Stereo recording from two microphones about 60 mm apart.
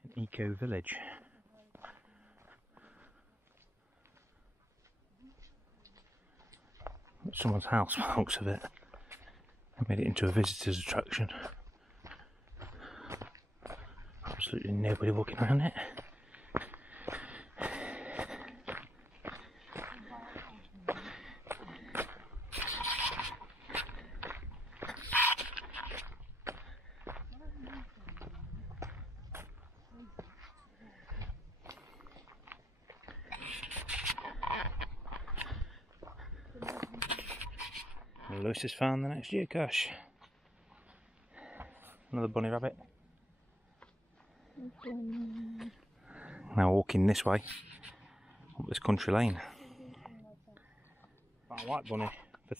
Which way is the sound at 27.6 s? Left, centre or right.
Right.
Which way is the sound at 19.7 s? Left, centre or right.
Right.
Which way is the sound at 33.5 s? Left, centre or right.
Centre.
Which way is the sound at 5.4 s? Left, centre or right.
Right.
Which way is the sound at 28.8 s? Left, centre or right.
Right.